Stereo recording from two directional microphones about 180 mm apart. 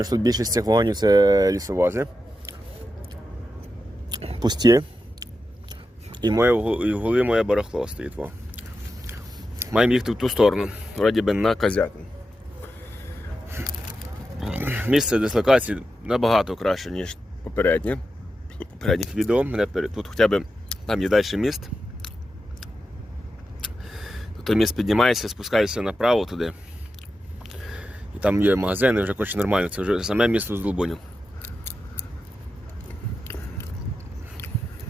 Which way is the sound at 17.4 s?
10° left (ahead or behind).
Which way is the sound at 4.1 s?
30° right (ahead or behind).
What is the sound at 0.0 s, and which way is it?
Speech, 20° right (ahead or behind).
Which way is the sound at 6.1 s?
20° right (ahead or behind).